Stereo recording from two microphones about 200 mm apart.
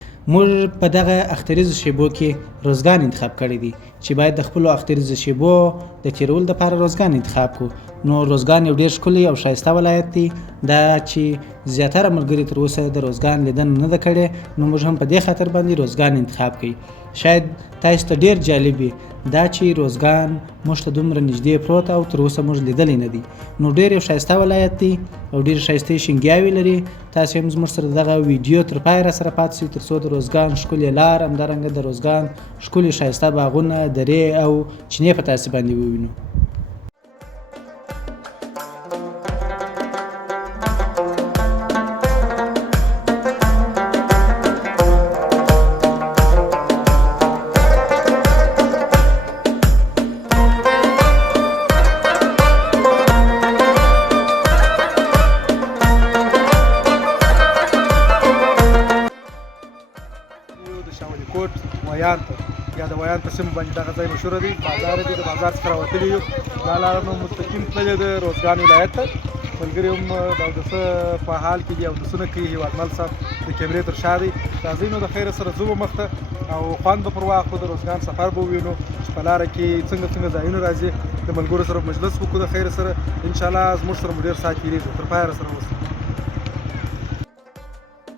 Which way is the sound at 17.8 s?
30° left (ahead or behind).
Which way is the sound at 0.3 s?
30° left (ahead or behind).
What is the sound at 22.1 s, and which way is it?
Speech, 30° left (ahead or behind).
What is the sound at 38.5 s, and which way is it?
Music, centre (ahead or behind).